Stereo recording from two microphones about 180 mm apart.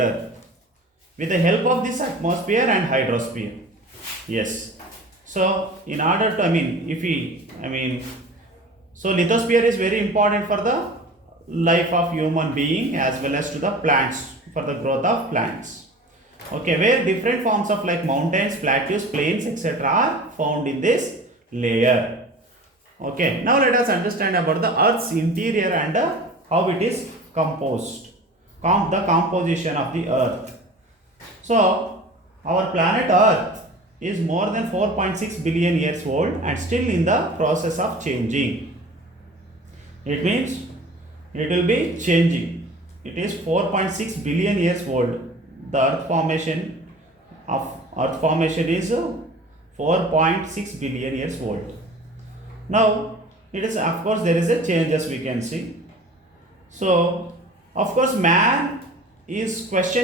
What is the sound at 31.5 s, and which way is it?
Speech, 40° right (ahead or behind).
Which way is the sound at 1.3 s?
45° right (ahead or behind).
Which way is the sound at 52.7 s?
40° right (ahead or behind).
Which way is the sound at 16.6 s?
45° right (ahead or behind).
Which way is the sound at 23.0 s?
50° right (ahead or behind).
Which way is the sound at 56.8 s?
40° right (ahead or behind).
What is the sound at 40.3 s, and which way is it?
Speech, 40° right (ahead or behind).